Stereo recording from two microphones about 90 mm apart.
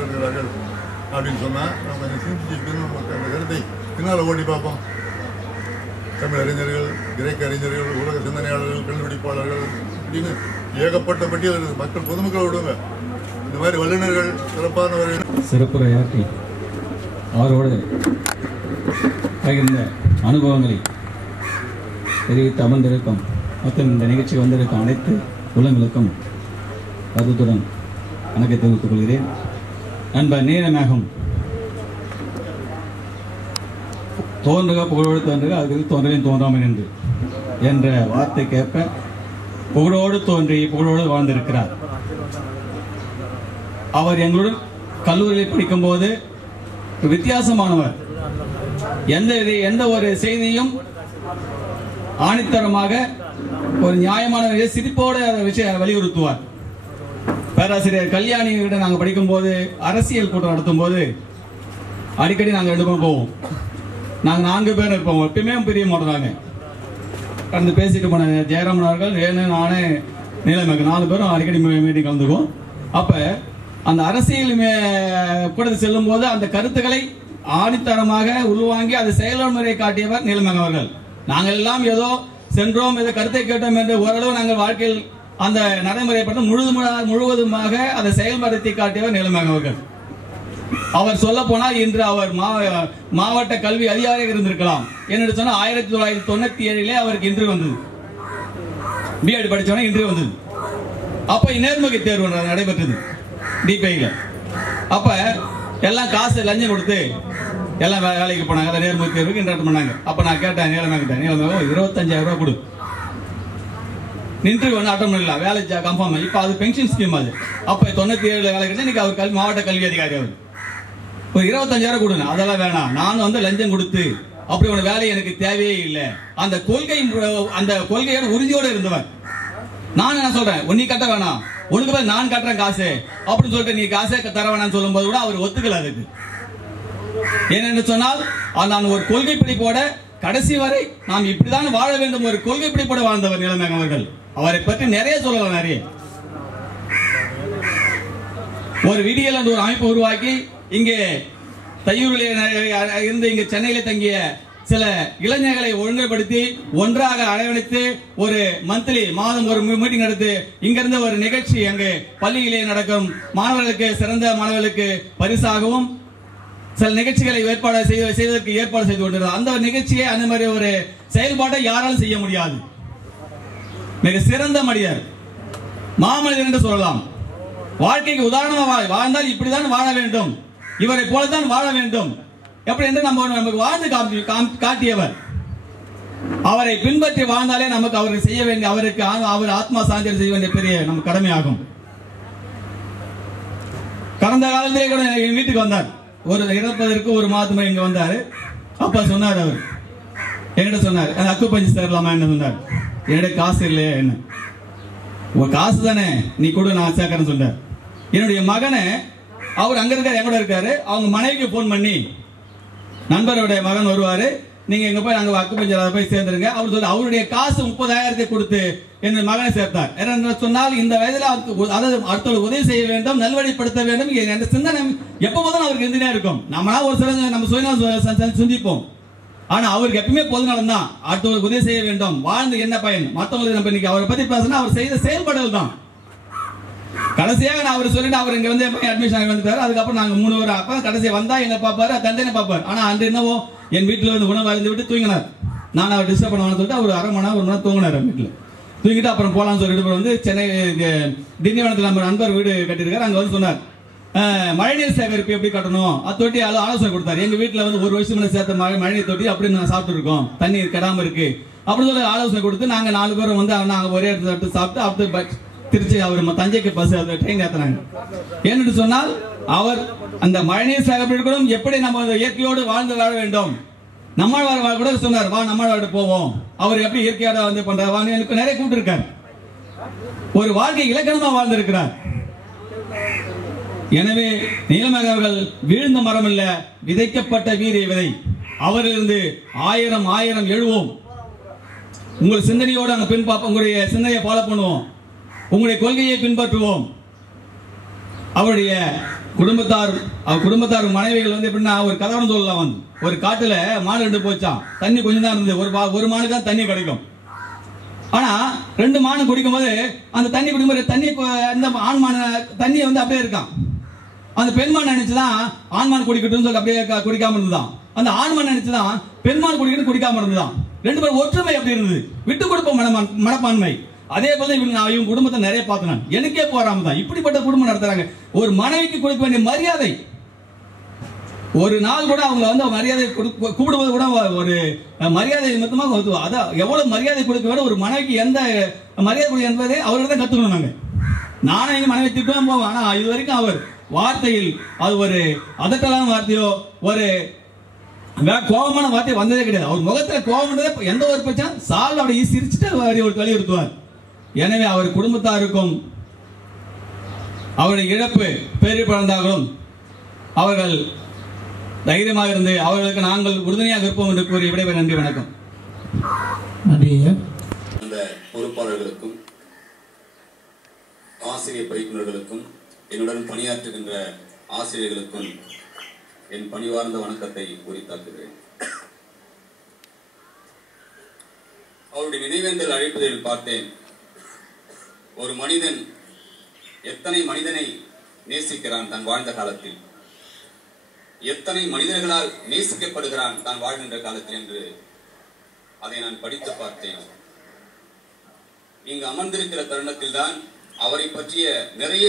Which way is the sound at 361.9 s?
Centre (ahead or behind).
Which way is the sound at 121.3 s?
Centre (ahead or behind).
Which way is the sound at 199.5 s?
20° left (ahead or behind).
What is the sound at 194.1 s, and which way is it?
A man's voice, 5° left (ahead or behind).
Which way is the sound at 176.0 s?
Centre (ahead or behind).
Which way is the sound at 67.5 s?
Centre (ahead or behind).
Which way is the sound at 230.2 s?
Centre (ahead or behind).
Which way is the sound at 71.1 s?
5° left (ahead or behind).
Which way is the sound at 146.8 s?
20° left (ahead or behind).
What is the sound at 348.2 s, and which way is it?
A man's voice, centre (ahead or behind).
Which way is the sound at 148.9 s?
Centre (ahead or behind).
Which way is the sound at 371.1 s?
Centre (ahead or behind).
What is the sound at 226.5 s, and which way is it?
A man's voice, centre (ahead or behind).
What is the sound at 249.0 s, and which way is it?
A man's voice, centre (ahead or behind).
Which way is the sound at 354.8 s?
Centre (ahead or behind).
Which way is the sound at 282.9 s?
20° left (ahead or behind).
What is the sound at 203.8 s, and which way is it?
Speech, 20° left (ahead or behind).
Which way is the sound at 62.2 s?
Centre (ahead or behind).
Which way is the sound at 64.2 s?
Centre (ahead or behind).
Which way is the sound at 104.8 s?
Centre (ahead or behind).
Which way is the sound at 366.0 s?
20° left (ahead or behind).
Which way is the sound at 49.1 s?
Centre (ahead or behind).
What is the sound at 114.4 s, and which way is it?
A man's voice, centre (ahead or behind).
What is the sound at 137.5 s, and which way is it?
A man's voice, centre (ahead or behind).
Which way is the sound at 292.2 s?
Centre (ahead or behind).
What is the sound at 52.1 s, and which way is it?
A man's voice, centre (ahead or behind).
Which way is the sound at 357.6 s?
Centre (ahead or behind).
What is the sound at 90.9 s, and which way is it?
A man's voice, centre (ahead or behind).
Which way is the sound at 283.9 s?
Centre (ahead or behind).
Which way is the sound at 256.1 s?
Centre (ahead or behind).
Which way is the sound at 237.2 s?
Centre (ahead or behind).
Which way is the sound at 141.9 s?
Centre (ahead or behind).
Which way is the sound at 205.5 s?
5° left (ahead or behind).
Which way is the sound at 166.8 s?
Centre (ahead or behind).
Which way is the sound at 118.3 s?
Centre (ahead or behind).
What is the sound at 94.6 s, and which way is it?
A man's voice, centre (ahead or behind).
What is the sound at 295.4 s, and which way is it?
A man's voice, centre (ahead or behind).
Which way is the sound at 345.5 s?
Centre (ahead or behind).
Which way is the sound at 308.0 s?
Centre (ahead or behind).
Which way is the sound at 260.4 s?
Centre (ahead or behind).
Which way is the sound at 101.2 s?
Centre (ahead or behind).